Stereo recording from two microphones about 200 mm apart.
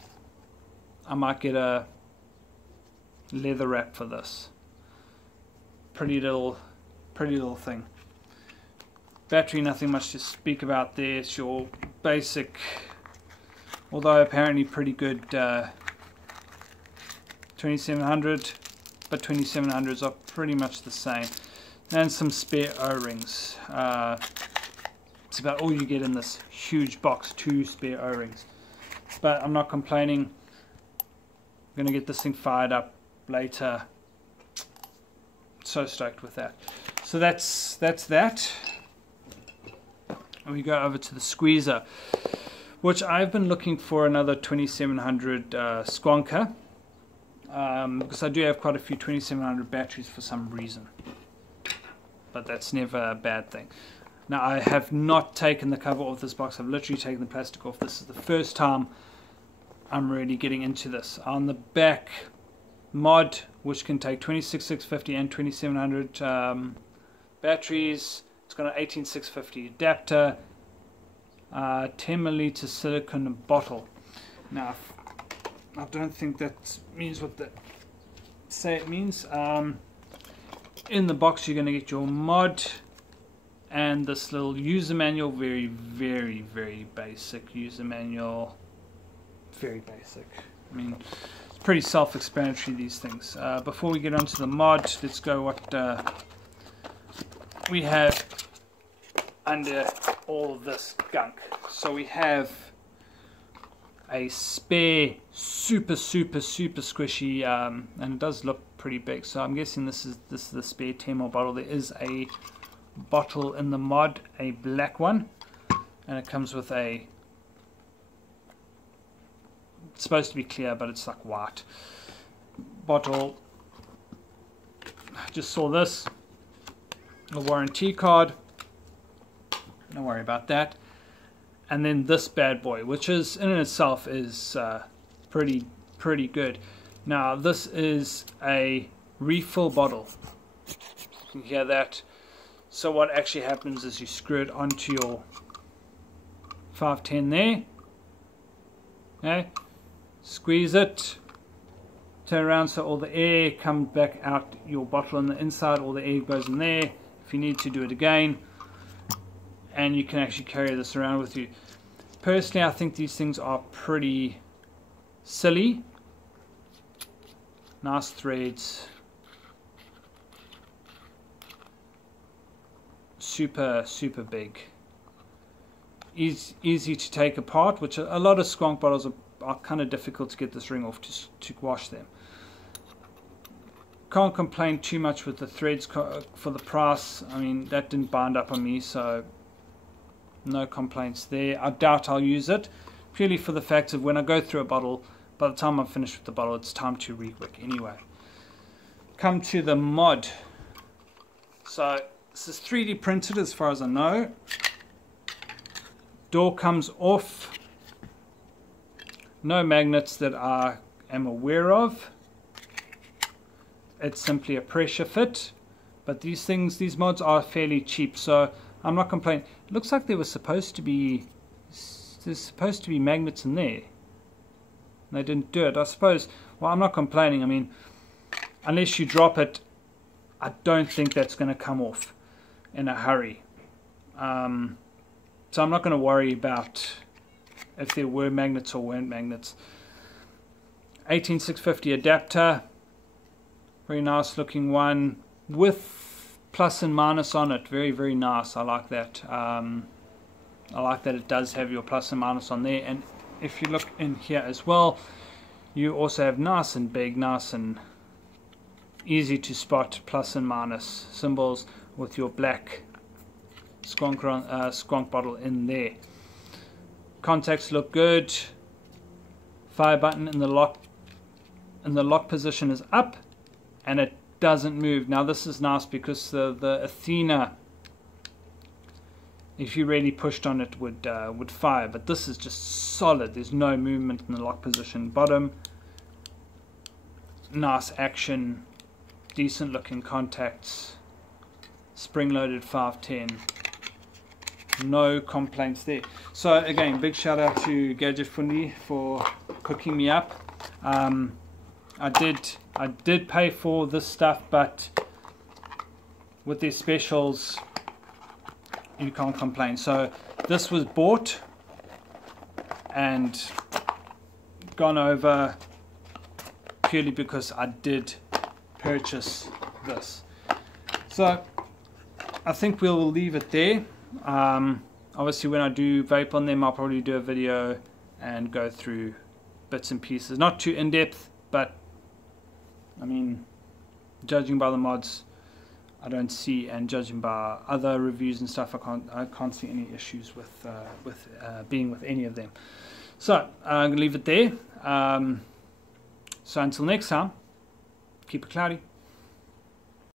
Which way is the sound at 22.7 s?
10° right (ahead or behind).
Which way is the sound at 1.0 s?
Centre (ahead or behind).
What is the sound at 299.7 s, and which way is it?
Speech, 5° left (ahead or behind).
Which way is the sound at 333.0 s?
10° left (ahead or behind).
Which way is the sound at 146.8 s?
Centre (ahead or behind).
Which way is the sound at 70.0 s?
5° right (ahead or behind).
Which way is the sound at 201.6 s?
Centre (ahead or behind).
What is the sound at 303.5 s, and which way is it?
Speech, 10° right (ahead or behind).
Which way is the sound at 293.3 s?
10° right (ahead or behind).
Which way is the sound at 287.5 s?
Centre (ahead or behind).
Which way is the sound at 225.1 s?
5° left (ahead or behind).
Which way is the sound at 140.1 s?
15° right (ahead or behind).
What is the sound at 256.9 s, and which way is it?
Speech, centre (ahead or behind).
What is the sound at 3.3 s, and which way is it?
Speech, 5° left (ahead or behind).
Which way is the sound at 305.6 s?
Centre (ahead or behind).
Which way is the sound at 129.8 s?
5° left (ahead or behind).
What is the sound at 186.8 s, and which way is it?
Speech, centre (ahead or behind).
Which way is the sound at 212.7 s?
5° left (ahead or behind).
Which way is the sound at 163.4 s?
Centre (ahead or behind).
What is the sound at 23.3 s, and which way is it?
Crumpling, centre (ahead or behind).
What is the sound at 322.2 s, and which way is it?
Speech, centre (ahead or behind).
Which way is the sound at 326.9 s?
Centre (ahead or behind).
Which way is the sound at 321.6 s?
20° left (ahead or behind).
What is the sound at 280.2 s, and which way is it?
Speech, 5° left (ahead or behind).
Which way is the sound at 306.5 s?
5° right (ahead or behind).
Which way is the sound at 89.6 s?
10° left (ahead or behind).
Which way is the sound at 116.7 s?
Centre (ahead or behind).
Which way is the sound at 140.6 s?
30° right (ahead or behind).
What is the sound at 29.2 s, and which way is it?
Speech, 15° right (ahead or behind).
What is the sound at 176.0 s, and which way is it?
Speech, centre (ahead or behind).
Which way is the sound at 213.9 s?
5° left (ahead or behind).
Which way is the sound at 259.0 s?
Centre (ahead or behind).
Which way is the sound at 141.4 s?
Centre (ahead or behind).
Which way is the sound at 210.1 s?
Centre (ahead or behind).